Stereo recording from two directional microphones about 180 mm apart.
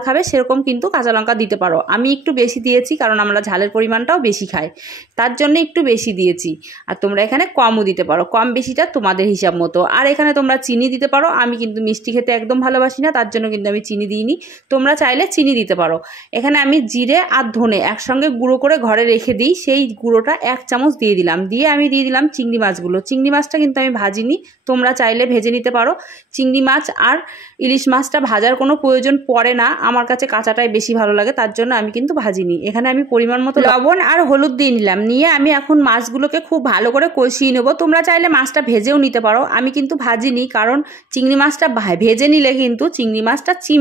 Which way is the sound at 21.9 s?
15° right (ahead or behind).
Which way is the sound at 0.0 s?
20° right (ahead or behind).